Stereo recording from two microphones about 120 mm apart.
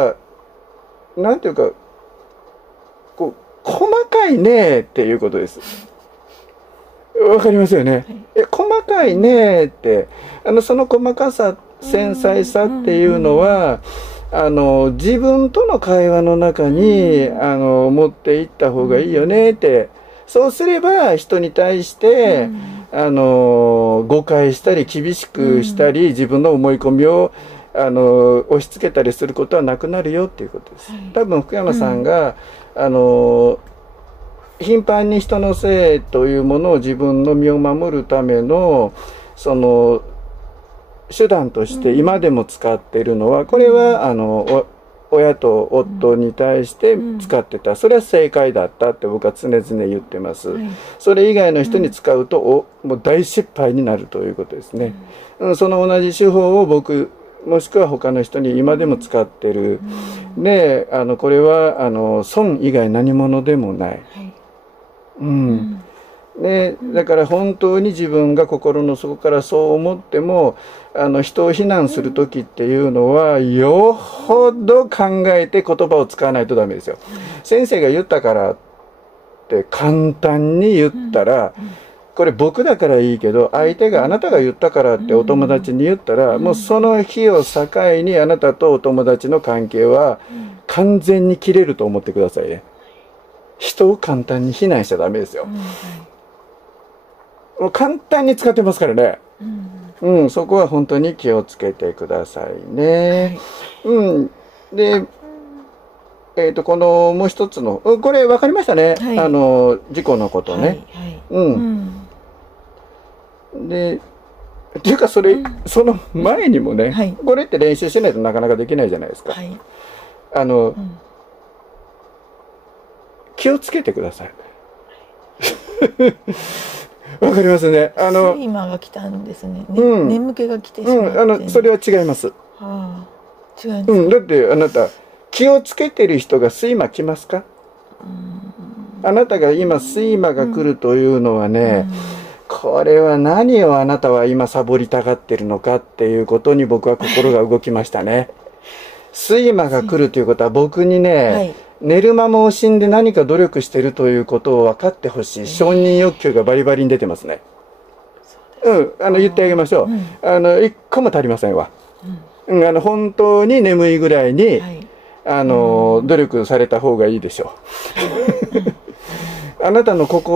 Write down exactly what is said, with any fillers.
なんていうか、こう、細かいねっていうことです。わかりますよね。はい、え、細かいねって、あの、その細かさ、繊細さっていうのは、あの、自分との会話の中に、あの、持っていった方がいいよねって、そうすれば人に対して、あの、誤解したり厳しくしたり、自分の思い込みを、あの、押し付けたりすることはなくなるよっていうことです。多分福山さんが、あの、頻繁に人のせいというものを自分の身を守るための、その、手段として今でも使っているのは、これは、あの、親と夫に対して使ってた。それは正解だったって僕は常々言ってます。それ以外の人に使うと、お、もう大失敗になるということですね。その同じ手法を僕、もしくは他の人に今でも使ってる。で、あの、これは、あの、損以外何者でもない。うん。で、だから本当に自分が心の底からそう思っても、あの、人を非難するときっていうのは、よほど考えて言葉を使わないとダメですよ。先生が言ったからって簡単に言ったら、これ僕だからいいけど、相手があなたが言ったからってお友達に言ったら、もうその日を境にあなたとお友達の関係は完全に切れると思ってくださいね。人を簡単に非難しちゃダメですよ。もう簡単に使ってますからね。うん、そこは本当に気をつけてくださいね。うん。で、えっと、このもう一つの、これ分かりましたね。はい、あの、事故のことね。はいはい、うん。うん、で、っていうかそれ、うん、その前にもね、はい、これって練習しないとなかなかできないじゃないですか。はい、あの、うん、気をつけてください。わかりますね。あの、睡魔が来たんですね。ね、うん、眠気が来てしまって、ね。うん、あの、それは違います。はあ、違います。うん、だってあなた、気をつけてる人が睡魔来ますか？うん、あなたが今睡魔が来るというのはね、うん、これは何をあなたは今サボりたがってるのかっていうことに僕は心が動きましたね。睡魔が来るということは僕にね、はい、寝る間も惜しんで何か努力してるということを分かってほしい。承認欲求がバリバリに出てますね。うん、あの言ってあげましょう。うん、あの一個も足りませんわ。うん、あの本当に眠いぐらいに、はい、あの、うん、努力された方がいいでしょう。あなたのここ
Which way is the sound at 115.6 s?
55° left (ahead or behind).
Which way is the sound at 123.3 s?
60° left (ahead or behind).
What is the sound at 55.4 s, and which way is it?
Speech, 60° left (ahead or behind).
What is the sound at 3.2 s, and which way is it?
Speech, 55° left (ahead or behind).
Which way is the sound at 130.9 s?
60° left (ahead or behind).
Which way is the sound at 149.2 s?
60° left (ahead or behind).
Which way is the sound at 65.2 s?
75° left (ahead or behind).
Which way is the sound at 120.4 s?
55° left (ahead or behind).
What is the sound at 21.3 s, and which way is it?
Speech, 60° left (ahead or behind).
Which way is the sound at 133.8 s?
65° left (ahead or behind).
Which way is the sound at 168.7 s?
65° left (ahead or behind).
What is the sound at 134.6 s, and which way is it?
A man's voice, 45° left (ahead or behind).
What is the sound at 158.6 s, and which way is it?
Speech, 60° left (ahead or behind).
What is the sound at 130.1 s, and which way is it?
Speech, 35° left (ahead or behind).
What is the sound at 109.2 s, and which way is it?
Speech, 50° left (ahead or behind).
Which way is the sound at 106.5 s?
45° left (ahead or behind).